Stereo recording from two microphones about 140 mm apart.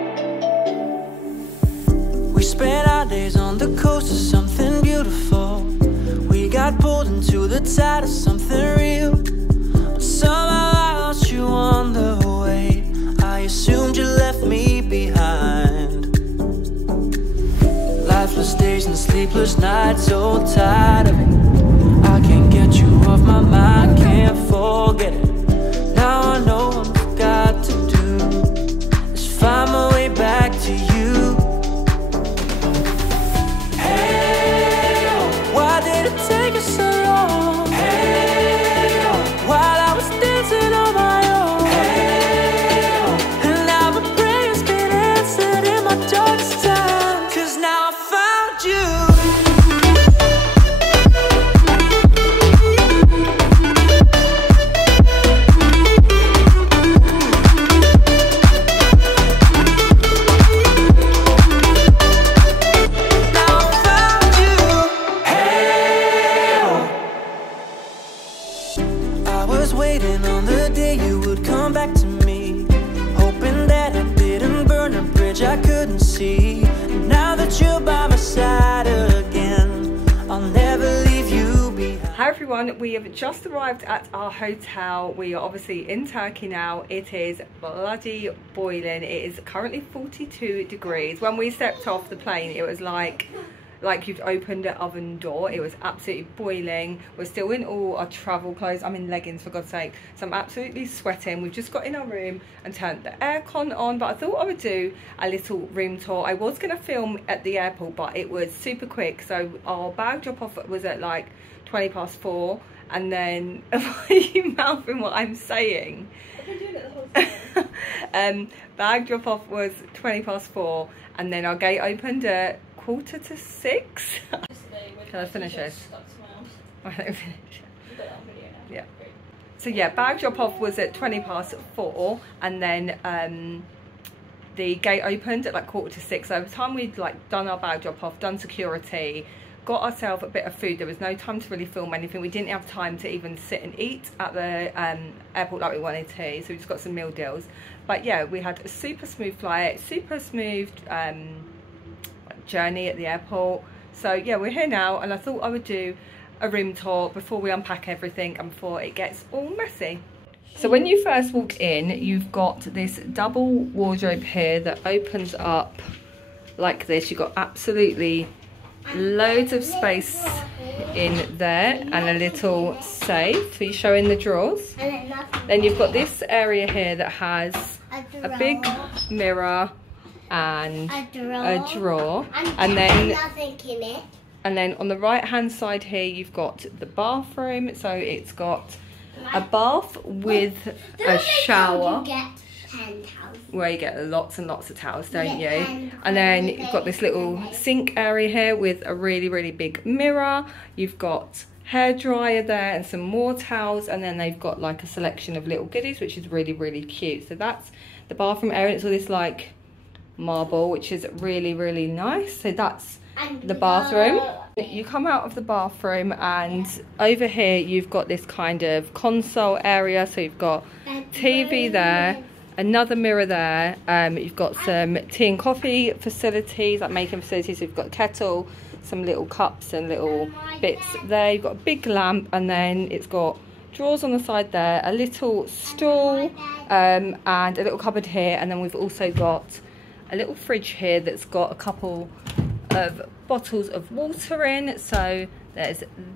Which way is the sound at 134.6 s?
10° left (ahead or behind).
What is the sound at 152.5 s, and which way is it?
A woman's voice, 10° left (ahead or behind).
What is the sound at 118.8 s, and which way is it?
A woman's voice, 10° left (ahead or behind).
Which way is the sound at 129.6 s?
10° left (ahead or behind).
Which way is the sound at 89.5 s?
10° left (ahead or behind).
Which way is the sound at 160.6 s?
10° right (ahead or behind).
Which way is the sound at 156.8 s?
10° left (ahead or behind).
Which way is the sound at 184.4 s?
Centre (ahead or behind).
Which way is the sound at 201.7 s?
5° right (ahead or behind).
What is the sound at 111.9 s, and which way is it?
A woman's voice, 10° left (ahead or behind).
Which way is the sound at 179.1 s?
10° right (ahead or behind).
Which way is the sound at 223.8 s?
10° right (ahead or behind).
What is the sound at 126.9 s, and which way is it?
A woman's voice, 15° left (ahead or behind).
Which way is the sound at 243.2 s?
5° right (ahead or behind).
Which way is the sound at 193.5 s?
Centre (ahead or behind).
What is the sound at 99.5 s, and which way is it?
A woman's voice, 5° left (ahead or behind).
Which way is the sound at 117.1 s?
10° left (ahead or behind).